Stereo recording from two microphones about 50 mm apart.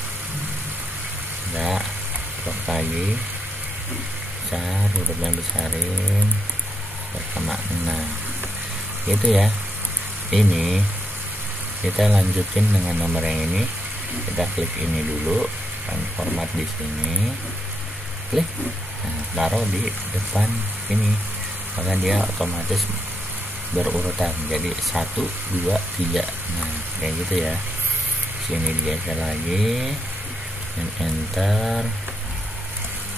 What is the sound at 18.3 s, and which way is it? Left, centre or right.
Speech, centre.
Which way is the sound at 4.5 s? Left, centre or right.
Centre.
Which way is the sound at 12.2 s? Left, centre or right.
Centre.